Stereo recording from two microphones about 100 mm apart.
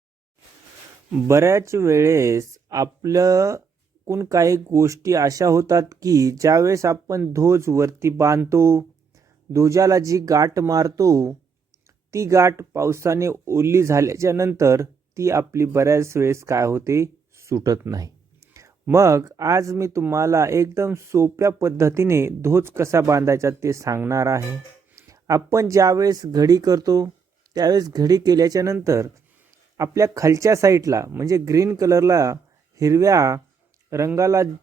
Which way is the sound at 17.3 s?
30° right (ahead or behind).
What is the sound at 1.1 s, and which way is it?
Speech, 30° right (ahead or behind).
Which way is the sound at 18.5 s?
30° right (ahead or behind).